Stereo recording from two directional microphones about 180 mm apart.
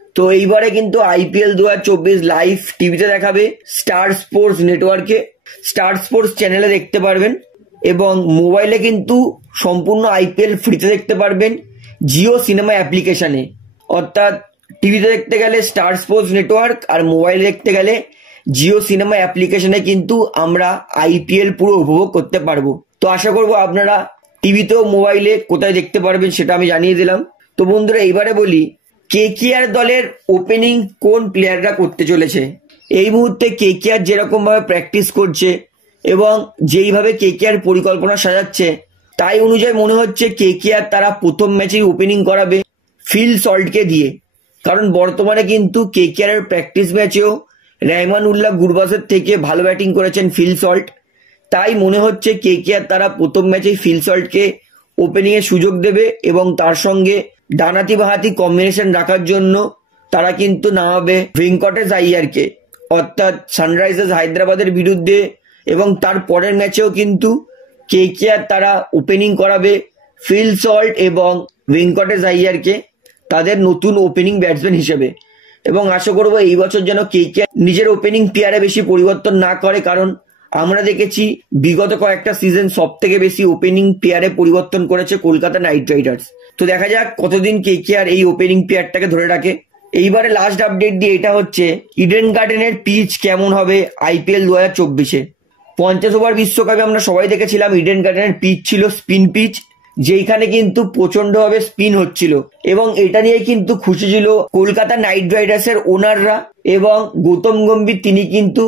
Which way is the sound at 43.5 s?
45° right (ahead or behind).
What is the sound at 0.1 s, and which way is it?
A man's voice, 45° right (ahead or behind).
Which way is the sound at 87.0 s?
50° right (ahead or behind).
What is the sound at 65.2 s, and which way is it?
Speech, 45° right (ahead or behind).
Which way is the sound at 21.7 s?
45° right (ahead or behind).